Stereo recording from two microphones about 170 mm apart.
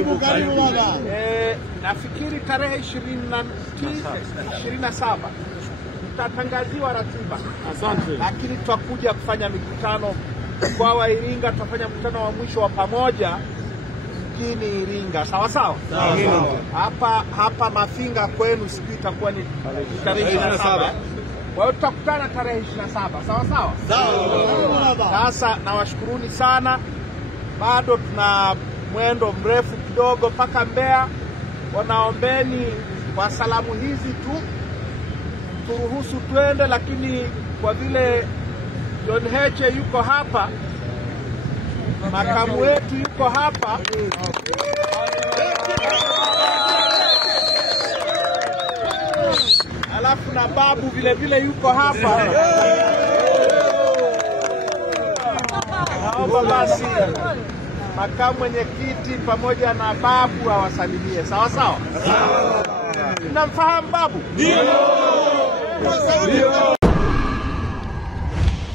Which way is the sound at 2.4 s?
10° right (ahead or behind).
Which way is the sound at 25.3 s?
10° right (ahead or behind).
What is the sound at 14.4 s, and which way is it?
Speech, 10° right (ahead or behind).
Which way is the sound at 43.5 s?
40° right (ahead or behind).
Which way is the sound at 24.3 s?
65° right (ahead or behind).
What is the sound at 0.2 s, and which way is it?
A man's voice, 55° right (ahead or behind).